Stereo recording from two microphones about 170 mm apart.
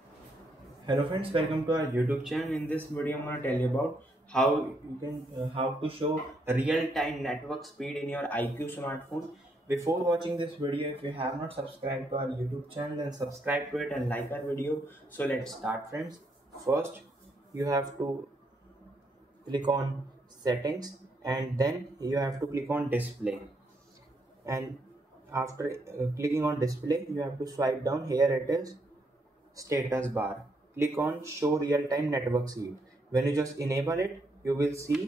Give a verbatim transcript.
Hello friends, welcome to our YouTube channel. In this video I'm going to tell you about how you can uh, how to show real-time network speed in your I Q smartphone. Before watching this video, if you have not subscribed to our YouTube channel, then subscribe to it and like our video. So let's start friends. First you have to click on settings and then you have to click on display, and after uh, clicking on display you have to swipe down. Here it is status bar. Click on show real-time network speed. When you just enable it, you will see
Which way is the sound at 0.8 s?
30° right (ahead or behind).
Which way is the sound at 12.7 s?
20° right (ahead or behind).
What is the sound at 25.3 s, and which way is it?
A man's voice, 20° right (ahead or behind).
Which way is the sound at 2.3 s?
Centre (ahead or behind).